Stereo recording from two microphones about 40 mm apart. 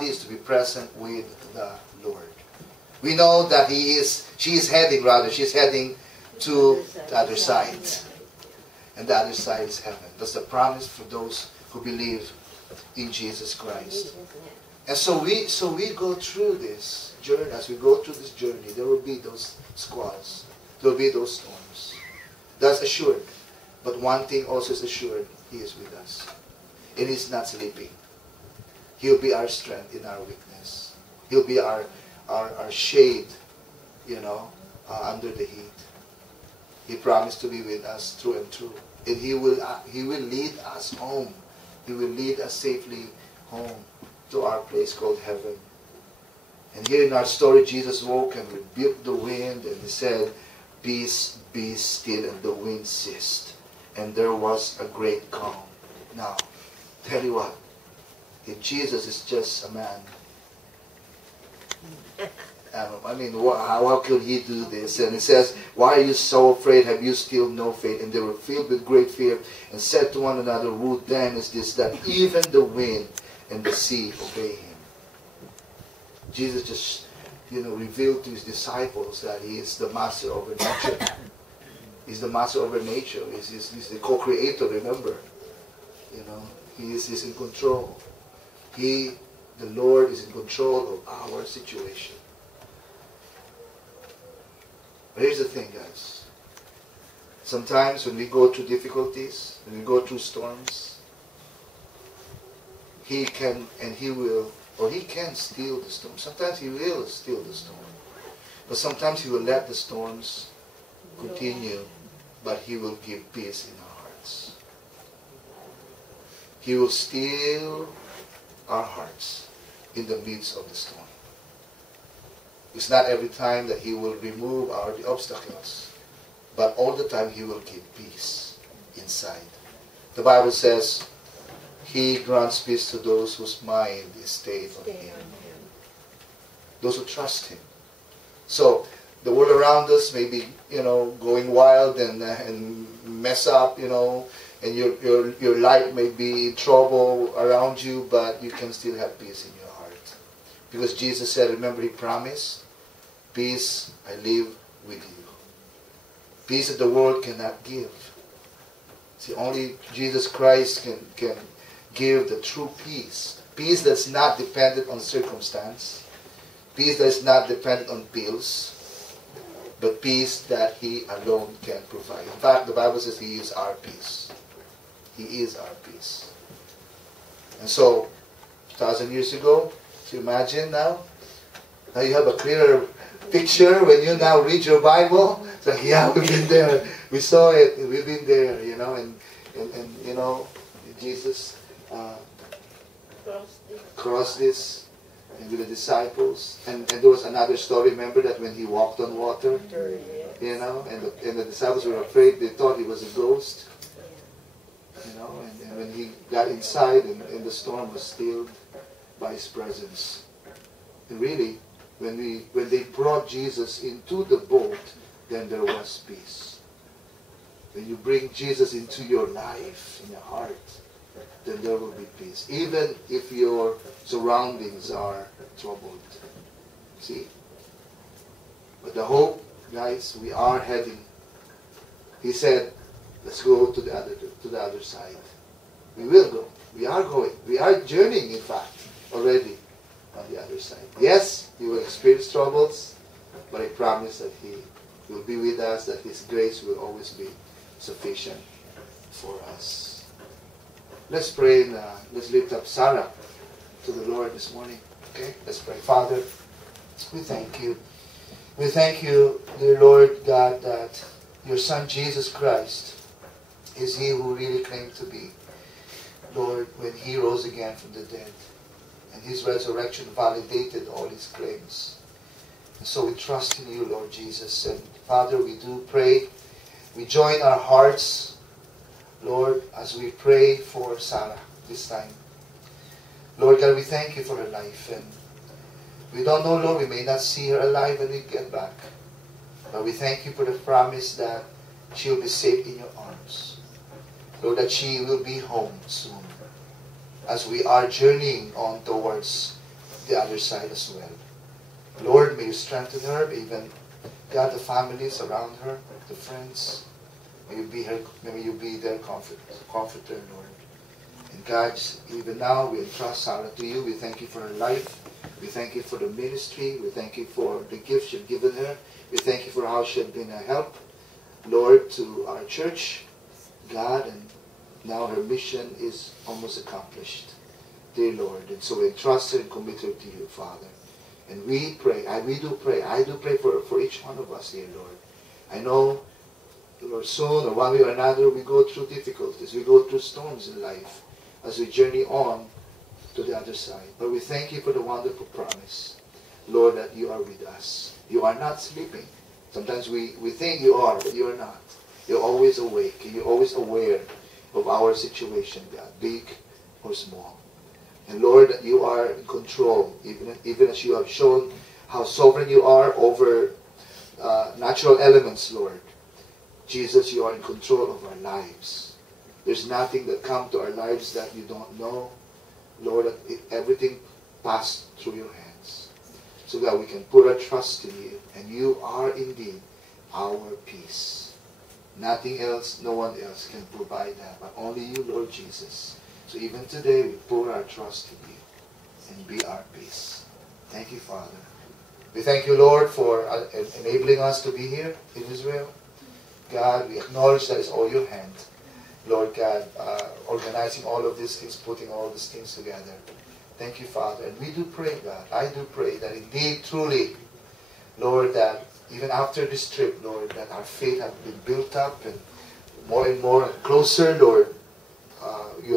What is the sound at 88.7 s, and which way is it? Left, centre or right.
Speech, left.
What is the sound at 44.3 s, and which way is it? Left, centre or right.
Speech, centre.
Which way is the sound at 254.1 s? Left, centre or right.
Centre.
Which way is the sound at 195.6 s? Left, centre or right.
Centre.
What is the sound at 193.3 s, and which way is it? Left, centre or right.
Speech, centre.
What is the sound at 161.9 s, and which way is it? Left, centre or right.
Speech, centre.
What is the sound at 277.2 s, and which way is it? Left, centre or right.
Speech, centre.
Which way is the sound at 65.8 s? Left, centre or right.
Left.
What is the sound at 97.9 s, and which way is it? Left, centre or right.
Speech, centre.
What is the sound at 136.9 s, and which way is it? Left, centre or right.
Speech, centre.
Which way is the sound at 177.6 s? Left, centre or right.
Centre.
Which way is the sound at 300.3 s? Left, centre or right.
Centre.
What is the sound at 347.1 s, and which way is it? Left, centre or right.
A man's voice, centre.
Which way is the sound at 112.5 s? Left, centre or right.
Centre.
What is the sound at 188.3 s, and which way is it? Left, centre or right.
Speech, centre.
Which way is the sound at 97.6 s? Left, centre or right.
Left.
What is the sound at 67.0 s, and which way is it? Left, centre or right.
Speech, centre.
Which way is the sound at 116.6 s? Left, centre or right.
Centre.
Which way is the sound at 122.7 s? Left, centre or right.
Centre.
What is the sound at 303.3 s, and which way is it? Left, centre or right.
Speech, centre.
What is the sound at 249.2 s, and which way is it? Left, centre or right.
Speech, centre.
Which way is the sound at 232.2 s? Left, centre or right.
Centre.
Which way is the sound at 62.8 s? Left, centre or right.
Centre.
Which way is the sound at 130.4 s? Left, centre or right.
Centre.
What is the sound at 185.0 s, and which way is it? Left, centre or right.
A man's voice, centre.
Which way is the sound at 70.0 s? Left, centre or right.
Left.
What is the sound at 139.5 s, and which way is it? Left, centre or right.
Speech, centre.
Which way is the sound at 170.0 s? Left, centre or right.
Centre.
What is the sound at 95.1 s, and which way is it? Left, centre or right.
Speech, left.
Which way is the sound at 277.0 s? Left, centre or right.
Centre.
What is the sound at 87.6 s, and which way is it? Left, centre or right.
Speech, centre.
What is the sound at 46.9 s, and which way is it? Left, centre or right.
Speech, centre.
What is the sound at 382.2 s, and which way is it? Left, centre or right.
Speech, centre.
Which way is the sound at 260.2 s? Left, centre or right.
Centre.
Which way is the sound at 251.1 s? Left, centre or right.
Centre.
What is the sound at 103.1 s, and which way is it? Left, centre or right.
Speech, centre.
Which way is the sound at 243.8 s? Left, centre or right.
Centre.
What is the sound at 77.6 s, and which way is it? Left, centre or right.
Speech, centre.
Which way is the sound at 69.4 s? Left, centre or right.
Left.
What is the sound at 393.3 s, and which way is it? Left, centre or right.
A man's voice, centre.